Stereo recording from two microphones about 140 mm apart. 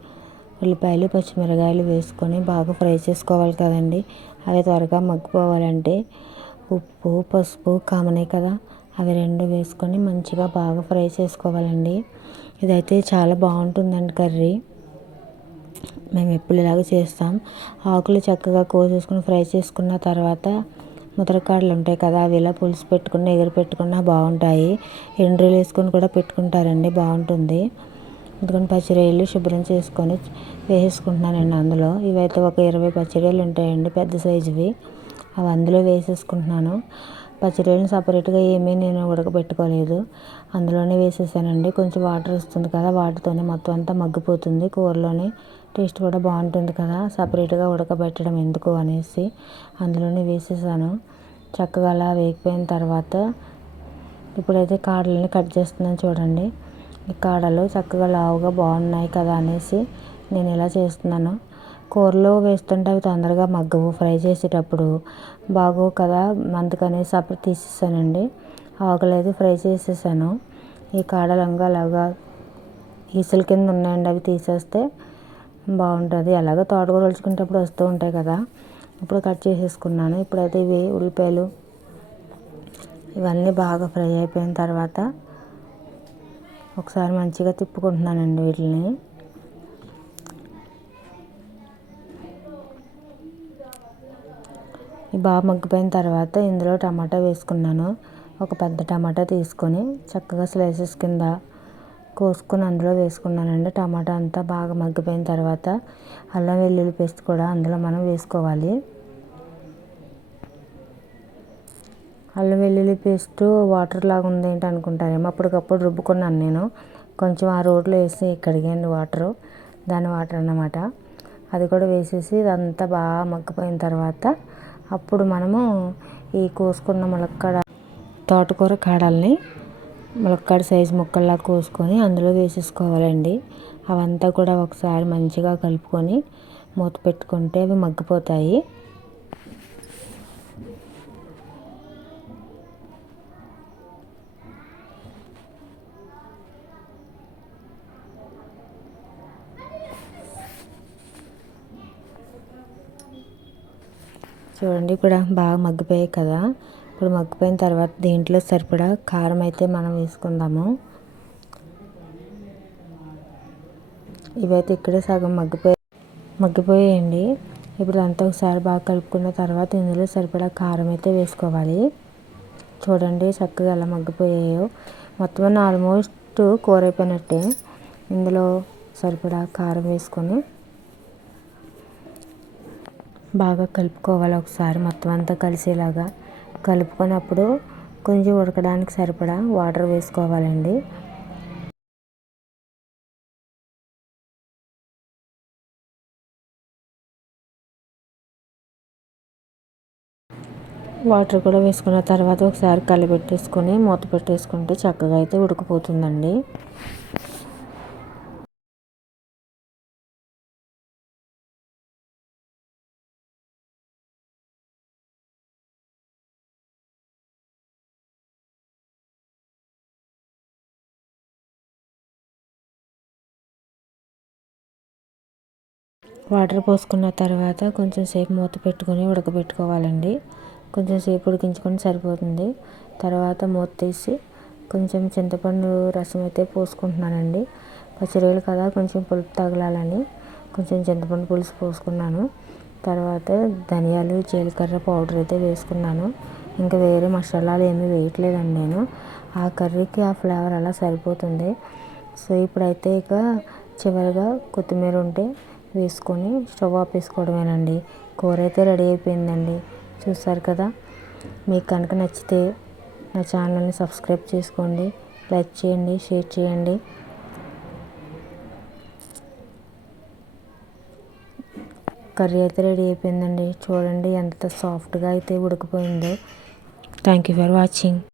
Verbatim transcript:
ఉల్లిపాయలు పచ్చిమిరపకాయలు వేసుకొని బాగా ఫ్రై చేసుకోవాలి కదండి. అవి త్వరగా మగ్గిపోవాలంటే ఉప్పు పసుపు కామనే కదా, అవి రెండు వేసుకొని మంచిగా బాగా ఫ్రై చేసుకోవాలండి. ఇదైతే చాలా బాగుంటుందండి కర్రీ. మేము ఎప్పుడు ఇలాగే చేస్తాం. ఆకులు చక్కగా కోసేసుకుని ఫ్రై చేసుకున్న తర్వాత ముద్రకాడలు ఉంటాయి కదా, అవి ఇలా పులుసు పెట్టుకుని ఎగురు పెట్టుకున్నా బాగుంటాయి. ఎండ్రీలు వేసుకొని కూడా పెట్టుకుంటారండి, బాగుంటుంది. ఎందుకంటే పచ్చిరొయ్యలు శుభ్రం చేసుకొని వేసేసుకుంటున్నానండి అందులో. ఇవైతే ఒక ఇరవై పచ్చిరొయ్యలు ఉంటాయండి పెద్ద సైజువి, అవి అందులో వేసేసుకుంటున్నాను. పచ్చిరొయ్యలు సపరేట్గా ఏమీ నేను ఉడకబెట్టుకోలేదు, అందులోనే వేసేసానండి. కొంచెం వాటర్ వస్తుంది కదా, వాటితోనే మొత్తం అంతా మగ్గిపోతుంది. కూరలోనే టేస్ట్ కూడా బాగుంటుంది కదా, సపరేట్గా ఉడకబెట్టడం ఎందుకు అనేసి అందులోనే వేసేసాను. చక్కగా అలా వేగిపోయిన తర్వాత ఇప్పుడైతే కాడలని కట్ చేస్తున్నాను చూడండి. ఈ కాడలు చక్కగా లావుగా బాగున్నాయి కదా అనేసి నేను ఇలా చేస్తున్నాను. కూరలో వేస్తుంటే అవి తొందరగా మగ్గవు, ఫ్రై చేసేటప్పుడు బాగోవు కదా, అందుకనేసి సపరేట్ తీసేసానండి. ఆకులు అయితే ఫ్రై చేసేసాను. ఈ కాడలంగా అలాగా ఈసుల కింద ఉన్నాయండి, అవి తీసేస్తే బాగుంటుంది. అలాగే తోటకూర ఒలుచుకునేటప్పుడు వస్తూ ఉంటాయి కదా, ఇప్పుడు కట్ చేసేసుకున్నాను. ఇప్పుడైతే ఇవి ఉల్లిపాయలు ఇవన్నీ బాగా ఫ్రై అయిపోయిన తర్వాత ఒకసారి మంచిగా తిప్పుకుంటున్నానండి వీటిని. బాగా మగ్గిపోయిన తర్వాత ఇందులో టమాటా వేసుకున్నాను. ఒక పెద్ద టమాటా తీసుకొని చక్కగా స్లైసెస్ కింద కోసుకొని అందులో వేసుకున్నానండి. టమాటా అంతా బాగా మగ్గిపోయిన తర్వాత అల్లం వెల్లుల్లి పేస్ట్ కూడా అందులో మనం వేసుకోవాలి. అల్లం వెల్లుల్లి పేస్ట్ వాటర్ లాగా ఉంది ఏంటి అనుకుంటారేమో, అప్పటికప్పుడు రుబ్బుకున్నాను నేను. కొంచెం ఆ రోట్లో వేసి కడిగాను వాటరు, దాని వాటర్ అన్నమాట. అది కూడా వేసేసి ఇదంతా బాగా మగ్గిపోయిన తర్వాత అప్పుడు మనము ఈ కోసుకున్న ములక్కాడ తోటకూర కాడల్ని ములక్కాడ సైజు ముక్కల్లా కోసుకొని అందులో వేసేసుకోవాలండి. అవంతా కూడా ఒకసారి మంచిగా కలుపుకొని మూత పెట్టుకుంటే అవి మగ్గిపోతాయి. చూడండి ఇప్పుడు బాగా మగ్గిపోయాయి కదా. ఇప్పుడు మగ్గిపోయిన తర్వాత దీంట్లో సరిపడా కారం అయితే మనం వేసుకుందాము. ఇవైతే ఇక్కడే సగం మగ్గిపోయి మగ్గిపోయాయండి. ఇప్పుడు అంతా ఒకసారి బాగా కలుపుకున్న తర్వాత ఇందులో సరిపడా కారం అయితే వేసుకోవాలి. చూడండి చక్కగా ఎలా మగ్గిపోయాయో. మొత్తం ఆల్మోస్ట్ కూర అయిపోయినట్టే. ఇందులో సరిపడా కారం వేసుకొని బాగా కలుపుకోవాలి. ఒకసారి మొత్తం అంతా కలిసేలాగా కలుపుకున్నప్పుడు కొంచెం ఉడకడానికి సరిపడా వాటర్ వేసుకోవాలండి. వాటర్ కూడా వేసుకున్న తర్వాత ఒకసారి కలిపెట్టేసుకొని మూత పెట్టేసుకుంటే చక్కగా అయితే ఉడికిపోతుందండి. వాటర్ పోసుకున్న తర్వాత కొంచెం సేపు మూత పెట్టుకొని ఉడకబెట్టుకోవాలండి. కొంచెం సేపు ఉడికించుకొని సరిపోతుంది. తర్వాత మూత తీసి కొంచెం చింతపండు రసం అయితే పోసుకుంటున్నానండి. పచ్చిరొయ్యలు కదా కొంచెం పులుపు తగలాలని కొంచెం చింతపండు పులుసు పోసుకున్నాను. తర్వాత ధనియాలు జీలకర్ర పౌడర్ అయితే వేసుకున్నాను. ఇంకా వేరే మసాలాలు ఏమీ వేయట్లేదండి నేను. ఆ కర్రీకి ఆ ఫ్లేవర్ అలా సరిపోతుంది. సో ఇప్పుడైతే ఇక చివరిగా కొత్తిమీర ఉంటే వేసుకొని స్టవ్ ఆపేసుకోవడమేనండి. కూర అయితే రెడీ అయిపోయిందండి. చూసారు కదా. మీకు కనుక నచ్చితే నా ఛానల్ని సబ్స్క్రైబ్ చేసుకోండి, లైక్ చేయండి, షేర్ చేయండి. కర్రీ అయితే రెడీ అయిపోయిందండి. చూడండి ఎంత సాఫ్ట్గా అయితే ఉడికిపోయిందో. Thank you for watching.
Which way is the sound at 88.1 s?
25° right (ahead or behind).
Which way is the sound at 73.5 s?
10° right (ahead or behind).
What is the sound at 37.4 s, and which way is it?
Speech, 30° right (ahead or behind).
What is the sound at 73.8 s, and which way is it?
A woman's voice, 25° right (ahead or behind).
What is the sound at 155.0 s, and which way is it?
A woman's voice, 60° right (ahead or behind).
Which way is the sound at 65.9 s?
30° right (ahead or behind).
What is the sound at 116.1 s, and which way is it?
A woman's voice, 25° right (ahead or behind).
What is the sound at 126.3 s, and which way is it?
A woman's voice, 15° right (ahead or behind).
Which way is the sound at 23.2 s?
45° right (ahead or behind).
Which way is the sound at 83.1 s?
25° right (ahead or behind).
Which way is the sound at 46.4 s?
30° right (ahead or behind).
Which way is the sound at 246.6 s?
25° right (ahead or behind).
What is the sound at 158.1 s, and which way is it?
A woman's voice, 65° right (ahead or behind).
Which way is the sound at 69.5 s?
25° right (ahead or behind).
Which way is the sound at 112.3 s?
25° right (ahead or behind).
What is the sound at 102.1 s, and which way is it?
A woman's voice, 20° right (ahead or behind).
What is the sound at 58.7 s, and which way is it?
A woman's voice, 30° right (ahead or behind).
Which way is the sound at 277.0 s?
75° right (ahead or behind).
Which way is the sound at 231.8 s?
25° right (ahead or behind).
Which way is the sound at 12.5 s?
60° right (ahead or behind).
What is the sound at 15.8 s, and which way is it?
Speech, 50° right (ahead or behind).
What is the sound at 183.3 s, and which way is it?
A woman's voice, 45° right (ahead or behind).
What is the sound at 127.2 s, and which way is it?
A woman's voice, 20° right (ahead or behind).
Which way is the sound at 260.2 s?
25° right (ahead or behind).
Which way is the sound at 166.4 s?
45° right (ahead or behind).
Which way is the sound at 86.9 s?
20° right (ahead or behind).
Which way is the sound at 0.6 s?
50° right (ahead or behind).